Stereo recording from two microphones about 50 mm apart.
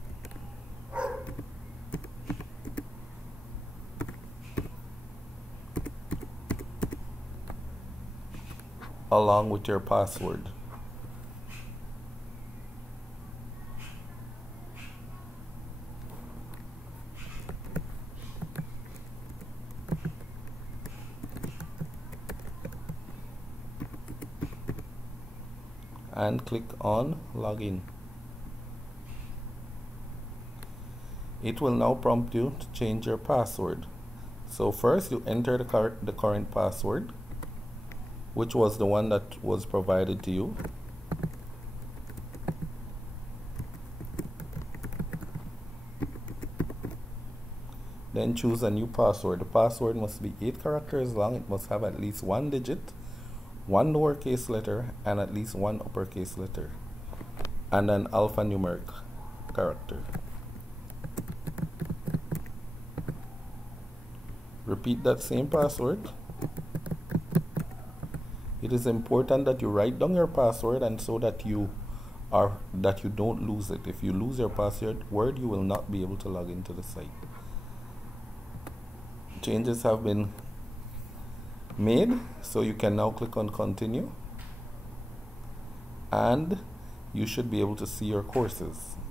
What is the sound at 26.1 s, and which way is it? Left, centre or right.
Speech, centre.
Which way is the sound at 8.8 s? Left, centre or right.
Centre.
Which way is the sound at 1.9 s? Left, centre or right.
Left.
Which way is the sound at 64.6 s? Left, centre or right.
Centre.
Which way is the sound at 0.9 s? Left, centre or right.
Right.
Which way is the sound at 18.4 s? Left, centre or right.
Right.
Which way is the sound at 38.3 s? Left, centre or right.
Centre.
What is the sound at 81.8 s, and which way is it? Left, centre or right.
Speech, centre.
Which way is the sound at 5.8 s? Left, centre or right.
Left.